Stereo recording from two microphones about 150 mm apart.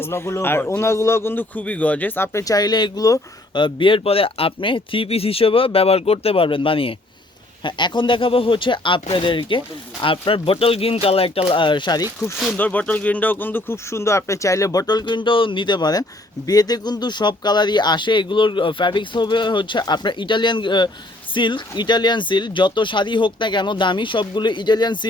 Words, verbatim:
আর ওনাগুলো কিন্তু খুবই গর্জিয়াস। আপনি চাইলে এগুলো বিয়ের পরে আপনি থ্রি পিস হিসেবেও ব্যবহার করতে পারবেন বানিয়ে। হ্যাঁ, এখন দেখাবো হচ্ছে আপনাদেরকে আপনার বটল গ্রিন কালার একটা শাড়ি, খুব সুন্দর। বটল গ্রিনটাও কিন্তু খুব সুন্দর, আপনি চাইলে বটল গ্রিনটাও নিতে পারেন। বিয়েতে কিন্তু সব কালারই আসে। এগুলোর ফ্যাব্রিক্স হবে হচ্ছে আপনার ইটালিয়ান সিল্ক। ইটালিয়ান সিল্ক যত শাড়ি হোক না কেন দামি, সবগুলো ইটালিয়ান সিল্ক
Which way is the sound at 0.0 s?
15° left (ahead or behind).